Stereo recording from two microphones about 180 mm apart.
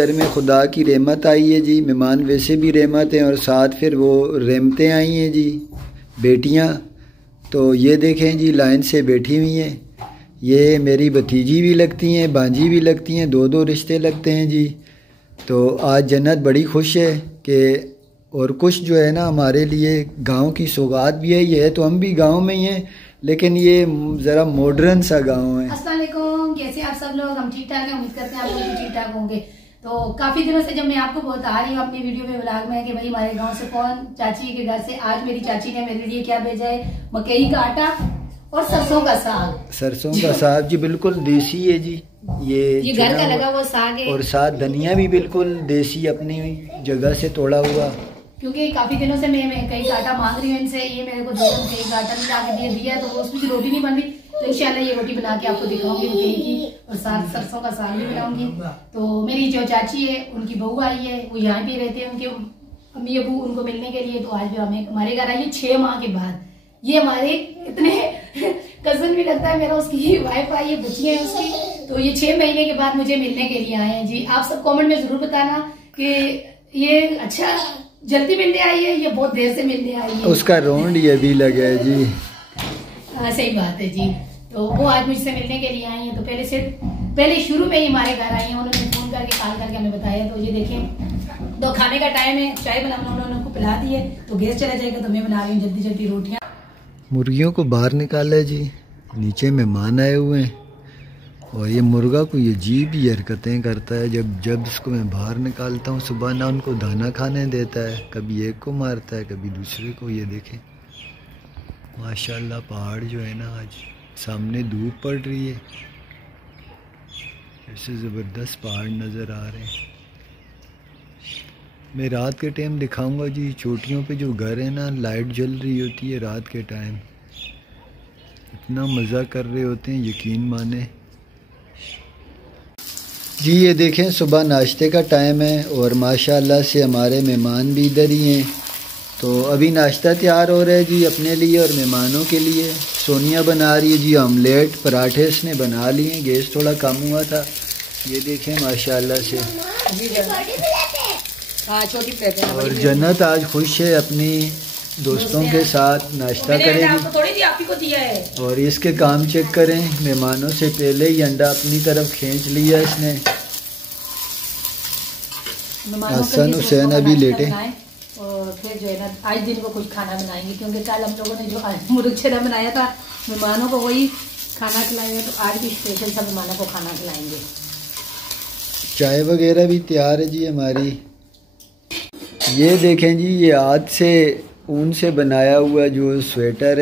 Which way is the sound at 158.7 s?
5° left (ahead or behind).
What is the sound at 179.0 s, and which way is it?
Speech, 5° left (ahead or behind).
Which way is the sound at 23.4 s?
10° left (ahead or behind).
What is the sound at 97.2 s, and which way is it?
Speech, 10° left (ahead or behind).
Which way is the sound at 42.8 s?
45° left (ahead or behind).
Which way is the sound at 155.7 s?
Centre (ahead or behind).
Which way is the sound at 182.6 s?
10° left (ahead or behind).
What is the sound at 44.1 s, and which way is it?
A man's voice, 5° left (ahead or behind).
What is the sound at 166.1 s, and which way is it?
Speech, 15° left (ahead or behind).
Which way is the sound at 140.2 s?
5° left (ahead or behind).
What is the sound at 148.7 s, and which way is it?
Speech, 5° right (ahead or behind).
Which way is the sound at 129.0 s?
5° left (ahead or behind).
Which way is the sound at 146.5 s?
Centre (ahead or behind).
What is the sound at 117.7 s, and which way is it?
Speech, 5° left (ahead or behind).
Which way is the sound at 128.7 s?
10° right (ahead or behind).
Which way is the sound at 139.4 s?
5° left (ahead or behind).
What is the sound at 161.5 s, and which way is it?
Speech, 5° right (ahead or behind).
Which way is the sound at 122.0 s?
5° left (ahead or behind).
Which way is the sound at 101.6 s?
10° left (ahead or behind).